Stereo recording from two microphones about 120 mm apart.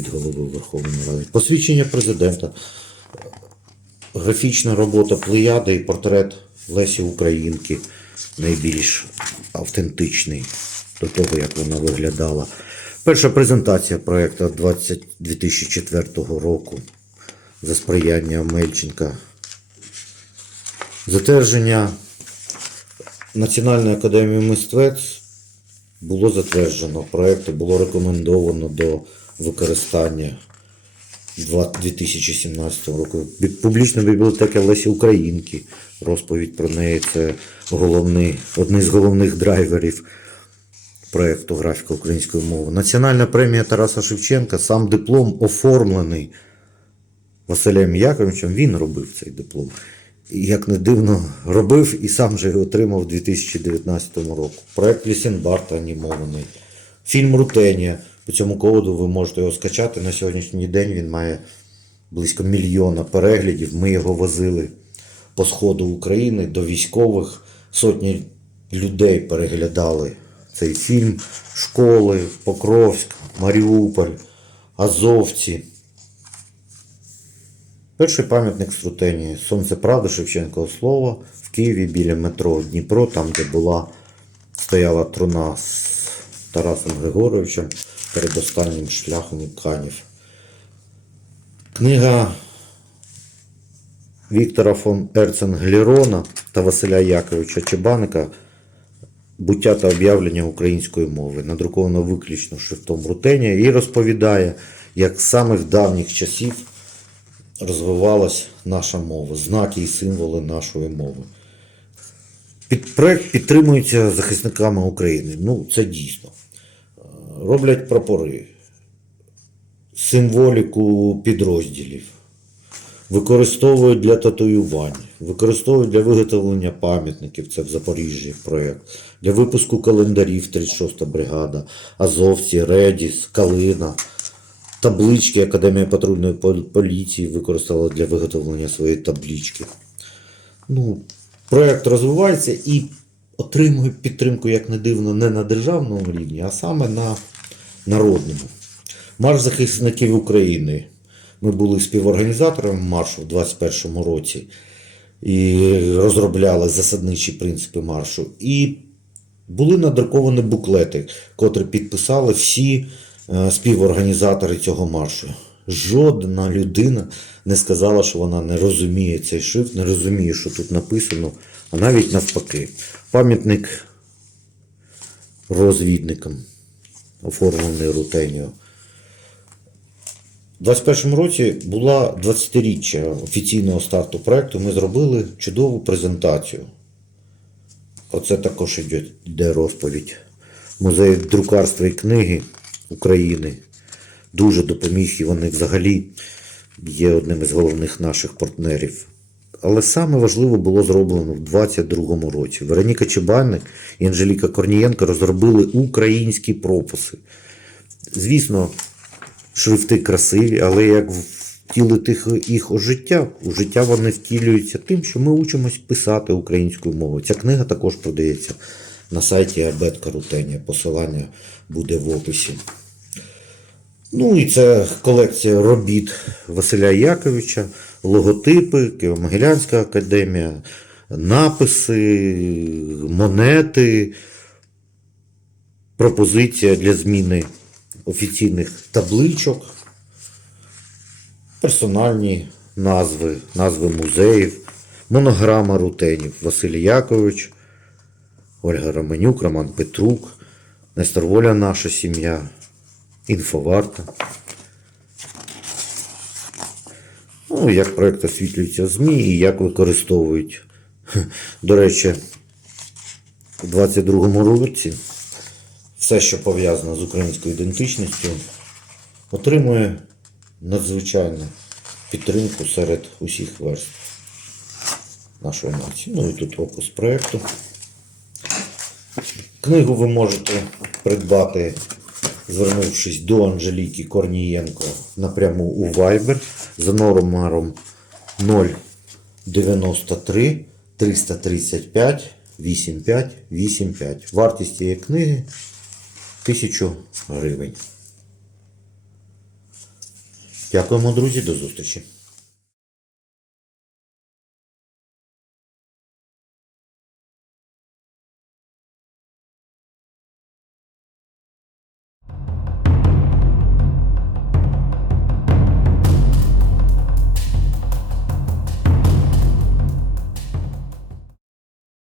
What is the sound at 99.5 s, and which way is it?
Speech, 20° right (ahead or behind).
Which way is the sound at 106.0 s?
45° right (ahead or behind).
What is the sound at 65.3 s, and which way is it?
Speech, 45° right (ahead or behind).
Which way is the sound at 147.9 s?
90° right.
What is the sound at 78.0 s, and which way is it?
Speech, 30° right (ahead or behind).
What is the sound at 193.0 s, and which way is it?
Speech, 20° right (ahead or behind).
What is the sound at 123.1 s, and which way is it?
Speech, 60° right (ahead or behind).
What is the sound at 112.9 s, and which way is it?
Speech, 15° right (ahead or behind).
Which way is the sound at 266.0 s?
65° right (ahead or behind).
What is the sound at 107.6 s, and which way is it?
Speech, 65° right (ahead or behind).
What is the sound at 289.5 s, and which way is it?
Speech, 45° right (ahead or behind).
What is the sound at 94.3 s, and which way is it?
Speech, 15° right (ahead or behind).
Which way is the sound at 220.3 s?
90° right.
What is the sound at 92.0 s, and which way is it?
Speech, 60° right (ahead or behind).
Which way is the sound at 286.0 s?
10° right (ahead or behind).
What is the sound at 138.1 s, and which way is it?
Speech, 50° right (ahead or behind).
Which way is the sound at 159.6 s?
80° right.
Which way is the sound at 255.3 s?
10° right (ahead or behind).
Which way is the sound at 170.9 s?
15° right (ahead or behind).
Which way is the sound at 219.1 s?
55° right (ahead or behind).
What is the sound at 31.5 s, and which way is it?
Speech, 65° right (ahead or behind).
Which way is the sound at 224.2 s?
80° right.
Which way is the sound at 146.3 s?
70° right (ahead or behind).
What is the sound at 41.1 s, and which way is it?
Speech, 20° right (ahead or behind).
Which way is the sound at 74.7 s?
50° right (ahead or behind).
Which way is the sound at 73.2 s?
30° right (ahead or behind).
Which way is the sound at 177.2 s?
25° right (ahead or behind).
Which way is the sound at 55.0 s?
55° right (ahead or behind).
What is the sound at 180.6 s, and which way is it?
Speech, 60° right (ahead or behind).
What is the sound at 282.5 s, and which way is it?
Speech, 80° right.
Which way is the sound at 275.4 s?
60° right (ahead or behind).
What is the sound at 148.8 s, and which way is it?
Speech, 70° right (ahead or behind).